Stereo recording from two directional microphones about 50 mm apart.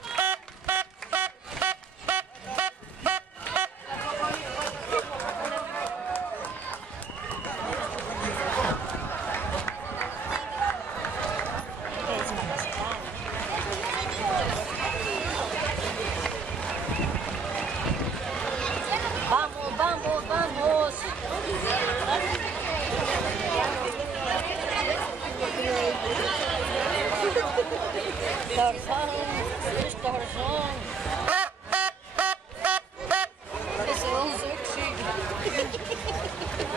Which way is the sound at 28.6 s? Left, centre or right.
Right.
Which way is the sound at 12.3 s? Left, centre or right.
Left.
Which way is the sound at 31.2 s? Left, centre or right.
Right.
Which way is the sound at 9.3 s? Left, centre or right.
Left.